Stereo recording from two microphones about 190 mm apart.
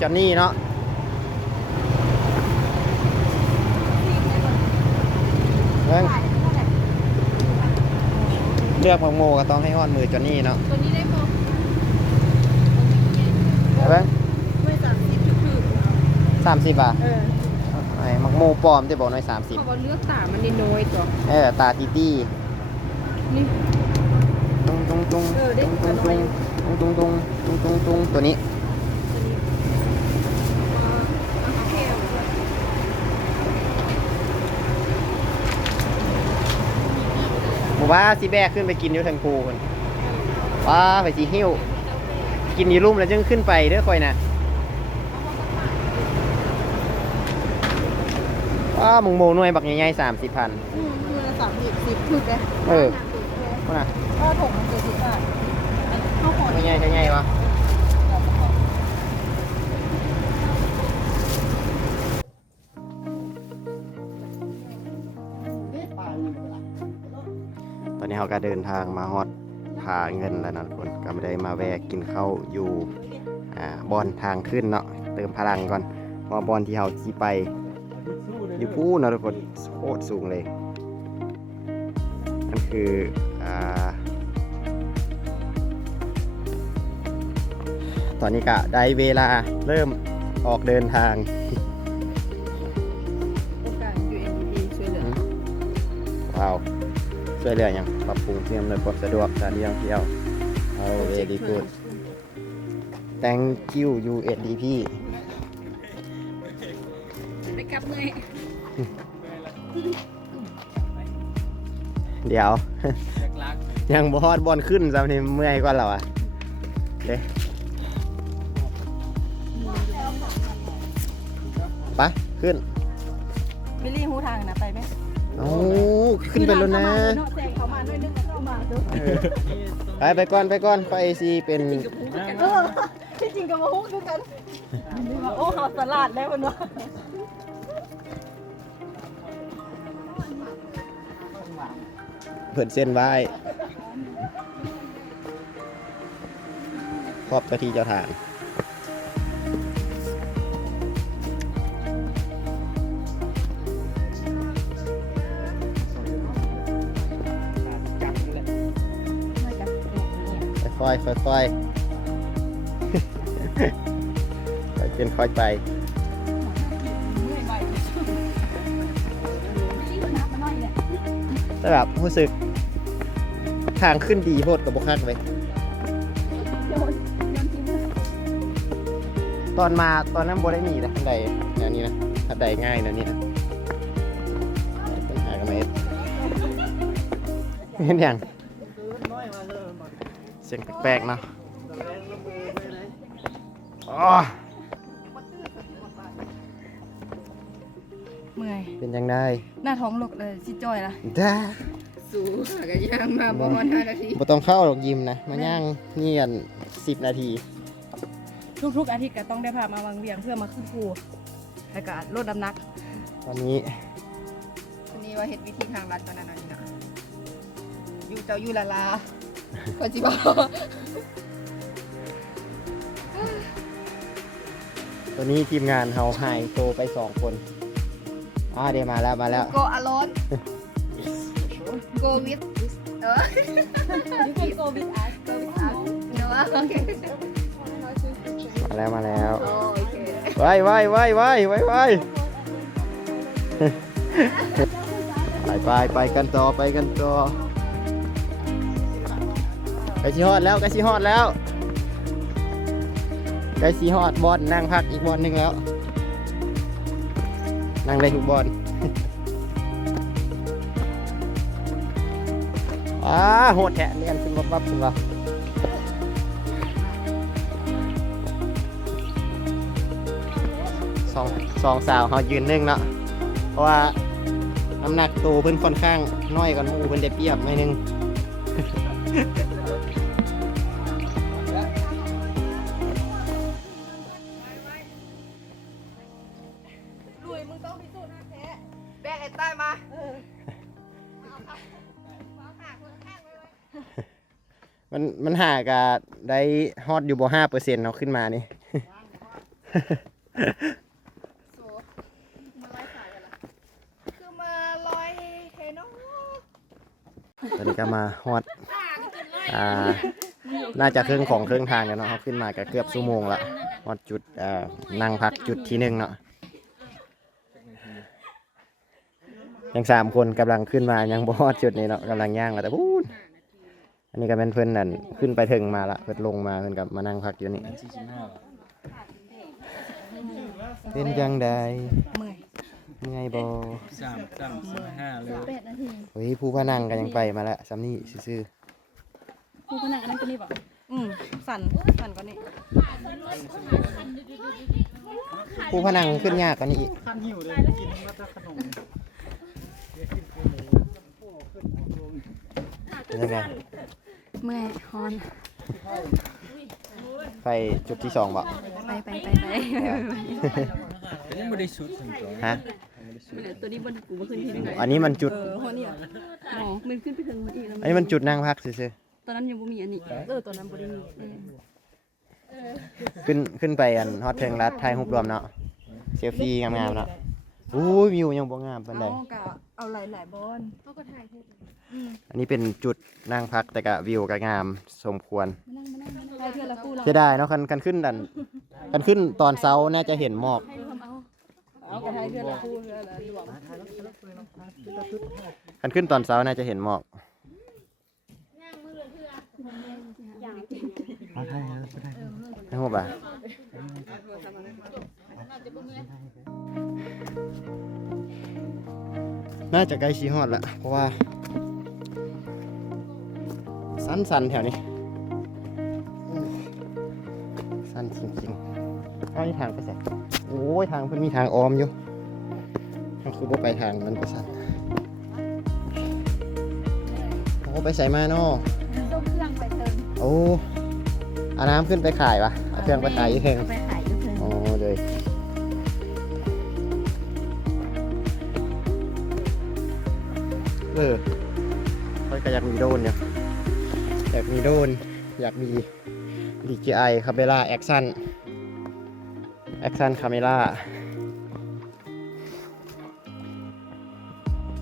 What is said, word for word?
จอนนี่เนาะเลือกโมก็ต้องให้ฮอดมือจอนนี่เนาะตัวนี้ได้โมอะไรไม่สามสิบคือสามสิบอ่ะเออไอ้มักโมปลอมจะบอกหน่อยสามสิบเขาบอกเลือกตามันน้อยตัวเออตาตีตี้นี่ตุ้งตุ้งตุ้งตุ้งตุ้งตุ้งตุ้งตุ้งตุ้งตุ้งตุ้งตัวนี้บอกว่าสีแบกขึ้นไปกินอยู่ทางภูคนว้าไปสีหิ้วกินยีรุ่มแล้วจึงขึ้นไปเด้อคอยนะว้ามุงโมหน่วยบักใหญ่ๆสามสิบพันอืมคือละสามสิบสิบคือแกเออคนน่ะก็ถกมันเจ็ดสิบบาทเข้าขอใหญ่ใหญ่วะตอนนี้เขาก็เดินทางมาฮอดพาเงินแล้วนะทุกคนก็ไม่ได้มาแวะกินข้าวอยู่อ่าบอนทางขึ้นเนาะเติมพลังก่อนว่าบอนที่เขาขี่ไปอยู่พูนะทุกคนโคตรสูงเลยนั่นคืออ่าตอนนี้ก็ได้เวลาเริ่มออกเดินทางว้าวช่วยเหลืออย่างปรับปรุงเพื่ออำนวยความสะดวกการท่องเที่ยวเอา very good thank you ยู เอส ดี พี ไปกลับเลยเดี๋ยวยังบอดบอลขึ้นซ้ำนี่เมื่อยกว่าเราอ่ะเด้ไปขึ้นบิลลี่หูทางนะไปไหมโอ้ขึ้นไปแล้วนะไปไปก่อนไปก่อนไปซีเป็นที่จริงกับมาฮู้คือกันโอ้เขาตลาดแล้วมันวะเปิดเส้นไว้ครอบเจ้าที่เจ้าทางค่อยค่อยค่อยค่อยเป็นค่อยไปแต่แบบรู้สึกทางขึ้นดีโพดกับบุคคลเลยตอนมาตอนนั้นโบได้หนีนะทันใดแนวนี้นะทันใดง่ายนะนี่นะปัญหากันไหมเห็นอย่างเสียงแปลกๆเนาะเมื่อยเป็นยังไงหน้าท้องหลกเลยชิจอยละจ้าสูงกับย่างมาประมาณห้านาทีบ่ต้องเข้าหรอกยิมนะมาย่างเงียนสิบนาทีทุกๆอาทิตย์ก็ต้องได้พามาวังเวียงเพื่อมาขึ้นภูแล้วก็ลดน้ำหนักตอนนี้วันนี้ว่าเห็นวิธีทางลัดตอนนั้นนี่นะอยู่เจ้าอยู่ละลาคนจีบอตัวนี้ทีมงานเฮาหายโตไปสองคน อ๋อเดี๋ยวมาแล้วมาแล้ว Go alone Go with You can go with us Go with us No okay มาแล้วมาแล้วไว้ไว้ไว้ไว้ไว้ไว้ไปไปไปกันต่อไปกันต่อไก่ชีฮอดแล้วไก่ชีฮอดแล้วไก่ชีฮอดบอลนั่งพักอีกบอลหนึ่งแล้วนั่งได้ทุกบอลอ่าโหดแทะเรียนขึ้นปั๊บขึ้นมาสองสองสาวเขายืนนึ่งเนาะเพราะว่าน้ำหนักตัวเพิ่นค่อนข้างน้อยกว่าหมู่เพิ่นได้เปรียบหน่อยนึงลุยมึงต้องพิสูจน์นะแท้แบกไอ้ใต้มามันมันห่างกับได้ฮอตอยู่บ่ห้าเปอร์เซ็นต์เนาะขึ้นมานี่ตอนนี้ก็มาฮอตอ่าน่าจะครึ่งของครึ่งทางแล้วเนาะเขาขึ้นมาก็เกือบชั่วโมงละฮอตจุดอ่านั่งพักจุดที่หนึ่งเนาะยังสามคนกำลังขึ้นมายังบ่ฮอตจุดนี้เนาะกำลังย่างมาแต่พูดอันนี้ก็เป็นเพื่อนนั่นขึ้นไปถึงมาละเพื่อนลงมาเพื่อนกับมานั่งพักอยู่นี่เป็นยังไงเมื่อยบ่สามสามสิบห้าเลยเฮ้ยผู้พนังกันยังไปมาแล้วซ้ำนี่ซื่อๆผู้พนังอันนั้นก็นี่บ่อืมสั่นสั่นกว่านี้ผู้พนังขึ้นยากกว่านี้อีกขั้นหิวเลยกินมาจากขนมเป็นยังไงเมื่อยฮอนไปจุดที่สองบ่ไปไปไปไปนี่ไม่ได้ชุดฮะตัวนี้บนกูมาขึ้นที่นึงอันนี้มันจุดเออฮอนนี่อ๋อมันขึ้นไปถึงมันอีกแล้วอันนี้มันจุดนั่งพักซื่อๆตอนนั้นยังบ่มีอันนี้เออตอนนั้นบ่ได้มีขึ้นขึ้นไปอันฮอตเพลงรัดไทยฮุบรวมเนาะเซลฟี่งามๆเนาะโอ้ยวิวยังบ่งามปานใดเอาหลายๆบอลเขาก็ถ่ายอันนี้เป็นจุดนั่งพักแต่กะวิวกะงามสมควรเสียดายเนาะคันคันขึ้นดันคันขึ้นตอนเช้าน่าจะเห็นหมอกคันขึ้นตอนเช้าน่าจะเห็นหมอกไม่หัวบ่าน่าจะใกล้ชีฮอดละเพราะว่าสั้นๆแถวนี้สั้นจริงๆเอาที่ทางไปใส่โอ้ยทางเพิ่นมีทางอ้อมอยู่มันคือว่าไปทางมันไปสั่นโอ้ไปใส่มาเนาะต้องเครื่องไปเติมโอ้เอาน้ำขึ้นไปขายปะเอาเครื่องไปขายยี่เฮงไปขายยี่เฮงโอ้เลยเออค่อยก็อยากมีโดนเนี่ยอยากมีโดนอยากมี ดี จี ไอ Camera Action Action Camera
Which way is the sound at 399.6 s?
15° left (ahead or behind).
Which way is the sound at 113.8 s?
30° left (ahead or behind).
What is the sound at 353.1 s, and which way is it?
Speech, 10° left (ahead or behind).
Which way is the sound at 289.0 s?
5° right (ahead or behind).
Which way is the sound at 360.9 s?
40° left (ahead or behind).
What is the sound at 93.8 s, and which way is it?
Music, 45° right (ahead or behind).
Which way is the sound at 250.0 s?
25° left (ahead or behind).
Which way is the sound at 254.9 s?
35° left (ahead or behind).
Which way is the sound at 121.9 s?
20° left (ahead or behind).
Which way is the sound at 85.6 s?
Centre (ahead or behind).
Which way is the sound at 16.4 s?
20° left (ahead or behind).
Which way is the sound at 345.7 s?
15° left (ahead or behind).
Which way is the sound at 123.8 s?
10° left (ahead or behind).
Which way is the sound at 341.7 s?
50° left (ahead or behind).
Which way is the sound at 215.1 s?
55° left (ahead or behind).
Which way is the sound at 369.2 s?
50° right (ahead or behind).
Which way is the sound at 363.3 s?
50° right (ahead or behind).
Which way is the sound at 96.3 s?
Centre (ahead or behind).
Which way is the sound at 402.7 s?
10° left (ahead or behind).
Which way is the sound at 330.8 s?
35° left (ahead or behind).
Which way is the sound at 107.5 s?
55° right (ahead or behind).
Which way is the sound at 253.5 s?
25° right (ahead or behind).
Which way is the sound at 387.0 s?
25° right (ahead or behind).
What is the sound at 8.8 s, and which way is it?
Speech, 35° left (ahead or behind).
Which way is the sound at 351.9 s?
25° left (ahead or behind).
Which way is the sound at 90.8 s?
25° left (ahead or behind).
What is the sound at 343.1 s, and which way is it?
Speech, 60° left (ahead or behind).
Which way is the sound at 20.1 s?
50° right (ahead or behind).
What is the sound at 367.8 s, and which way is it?
Speech, 5° left (ahead or behind).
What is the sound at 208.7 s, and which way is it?
Speech, 35° right (ahead or behind).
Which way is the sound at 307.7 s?
15° left (ahead or behind).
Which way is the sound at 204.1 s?
30° left (ahead or behind).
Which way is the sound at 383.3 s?
10° left (ahead or behind).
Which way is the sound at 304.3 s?
40° left (ahead or behind).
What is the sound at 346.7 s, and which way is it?
Speech, 80° left.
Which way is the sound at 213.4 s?
15° left (ahead or behind).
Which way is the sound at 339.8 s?
30° left (ahead or behind).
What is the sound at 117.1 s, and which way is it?
Speech, 10° left (ahead or behind).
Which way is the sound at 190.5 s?
5° left (ahead or behind).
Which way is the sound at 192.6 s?
5° right (ahead or behind).